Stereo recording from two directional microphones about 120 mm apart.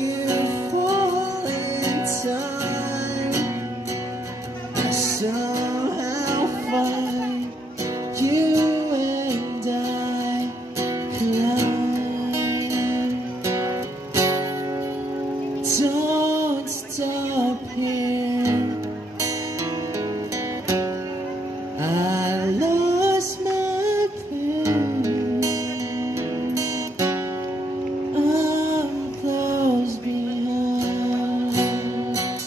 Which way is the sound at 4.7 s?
25° right (ahead or behind).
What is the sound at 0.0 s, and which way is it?
Music, 25° right (ahead or behind).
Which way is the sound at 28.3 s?
25° right (ahead or behind).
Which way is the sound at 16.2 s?
20° right (ahead or behind).